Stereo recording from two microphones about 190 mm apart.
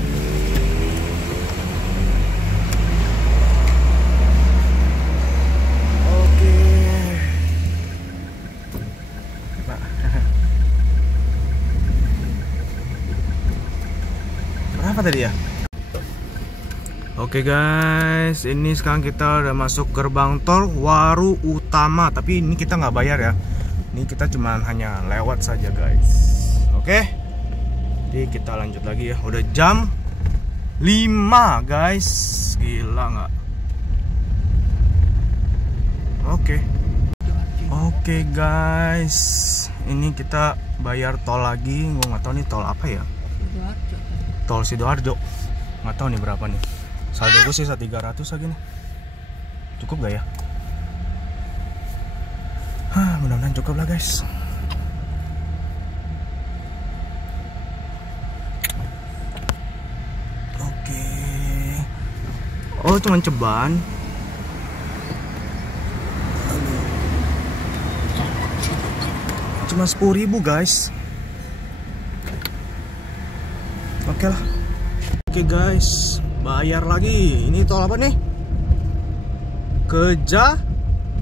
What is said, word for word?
Berapa tadi ya? Oke guys, ini sekarang kita udah masuk gerbang tol Waru Utama. Tapi ini kita nggak bayar ya. Ini kita cuma hanya lewat saja guys. Oke, jadi kita lanjut lagi ya. Udah jam lima guys. Gila nggak? Oke. Oke guys, ini kita bayar tol lagi. Gue nggak tahu nih tol apa ya. Tol Sidoarjo. Nggak tahu nih berapa nih. Saldo gue sisa tiga ratus lagi nih. Cukup gak ya? Hah, mudah-mudahan cukup lah guys. Oke. Oh, cuman ceban. Cuma sepuluh ribu guys. Oke lah. Oke guys, bayar lagi. Ini tol apa nih? Keja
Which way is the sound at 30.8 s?
10° left (ahead or behind).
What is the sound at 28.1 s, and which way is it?
Speech, centre (ahead or behind).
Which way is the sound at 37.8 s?
10° left (ahead or behind).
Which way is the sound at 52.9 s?
20° left (ahead or behind).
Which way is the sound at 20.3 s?
5° left (ahead or behind).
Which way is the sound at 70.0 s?
15° right (ahead or behind).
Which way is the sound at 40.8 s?
15° left (ahead or behind).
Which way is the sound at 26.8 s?
Centre (ahead or behind).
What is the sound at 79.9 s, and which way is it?
Speech, 25° left (ahead or behind).